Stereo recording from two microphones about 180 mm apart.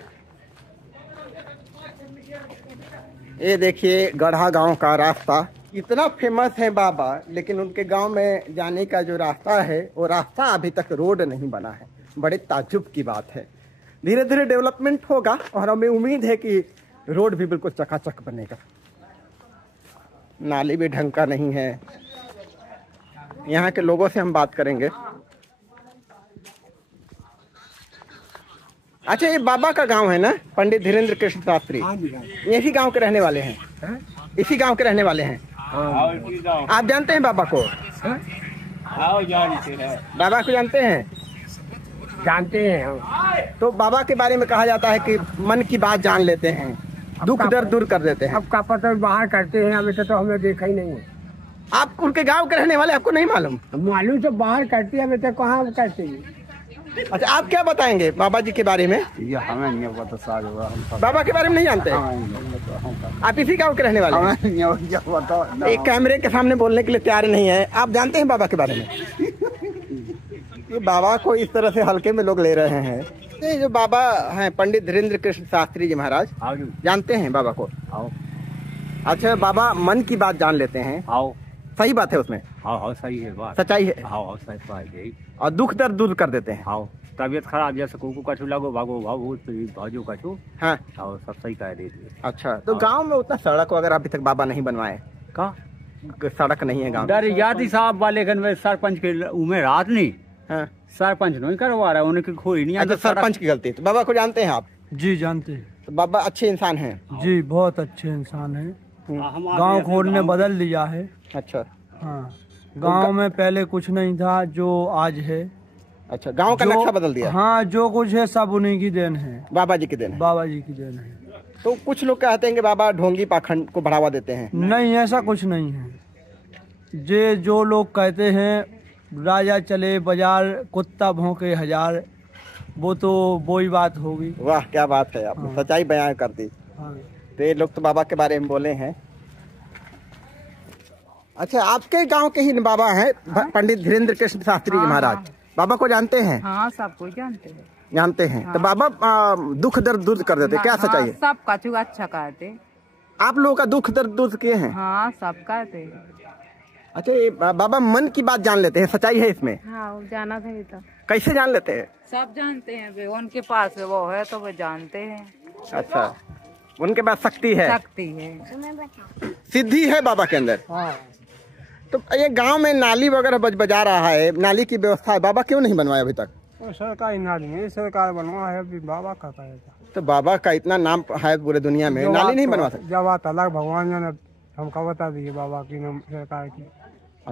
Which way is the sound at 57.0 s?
10° right (ahead or behind).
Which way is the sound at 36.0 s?
50° left (ahead or behind).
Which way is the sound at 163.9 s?
10° right (ahead or behind).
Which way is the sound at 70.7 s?
15° right (ahead or behind).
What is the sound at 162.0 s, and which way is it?
Speech, 50° left (ahead or behind).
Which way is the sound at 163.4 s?
5° left (ahead or behind).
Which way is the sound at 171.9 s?
5° right (ahead or behind).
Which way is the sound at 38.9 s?
50° left (ahead or behind).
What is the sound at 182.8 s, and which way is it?
Speech, 20° right (ahead or behind).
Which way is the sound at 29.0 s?
5° right (ahead or behind).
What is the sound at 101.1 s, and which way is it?
Speech, 20° right (ahead or behind).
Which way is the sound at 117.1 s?
10° right (ahead or behind).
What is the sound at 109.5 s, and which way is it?
Speech, 10° right (ahead or behind).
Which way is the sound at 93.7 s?
20° right (ahead or behind).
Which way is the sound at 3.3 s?
10° right (ahead or behind).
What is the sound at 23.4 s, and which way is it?
Speech, 5° right (ahead or behind).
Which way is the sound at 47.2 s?
10° right (ahead or behind).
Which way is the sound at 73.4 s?
5° right (ahead or behind).